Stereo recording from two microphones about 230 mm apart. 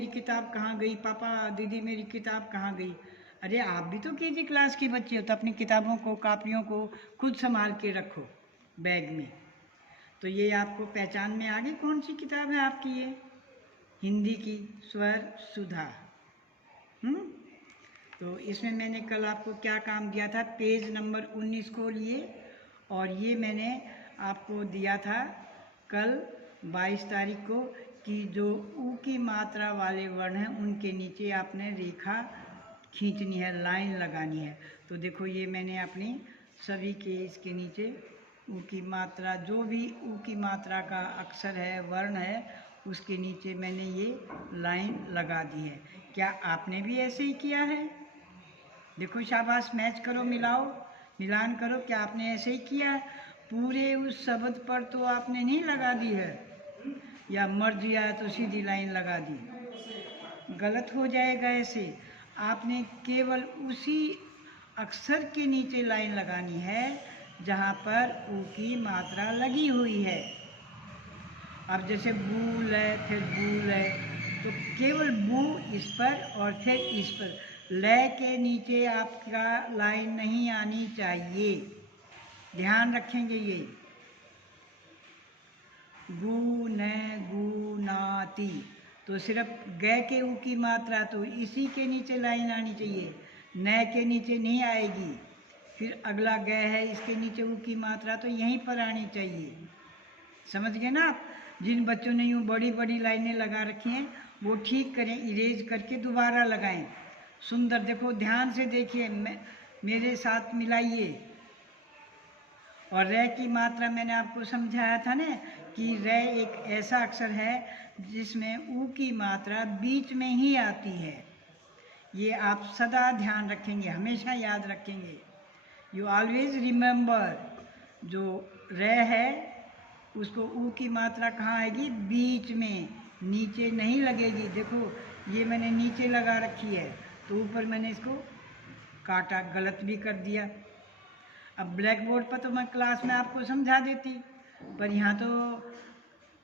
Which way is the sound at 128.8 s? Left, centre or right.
Right.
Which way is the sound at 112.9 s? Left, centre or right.
Right.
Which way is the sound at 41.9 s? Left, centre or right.
Right.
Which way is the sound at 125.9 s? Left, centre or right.
Right.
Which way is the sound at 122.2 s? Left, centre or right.
Right.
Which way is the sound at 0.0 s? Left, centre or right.
Right.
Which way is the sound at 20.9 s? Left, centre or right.
Right.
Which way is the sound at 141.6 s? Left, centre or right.
Right.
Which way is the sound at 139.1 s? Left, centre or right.
Right.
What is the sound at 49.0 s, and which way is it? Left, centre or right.
A man's voice, right.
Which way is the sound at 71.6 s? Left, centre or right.
Right.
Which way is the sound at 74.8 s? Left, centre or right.
Right.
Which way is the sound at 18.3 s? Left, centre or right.
Right.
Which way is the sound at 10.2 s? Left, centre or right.
Right.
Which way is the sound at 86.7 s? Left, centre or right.
Right.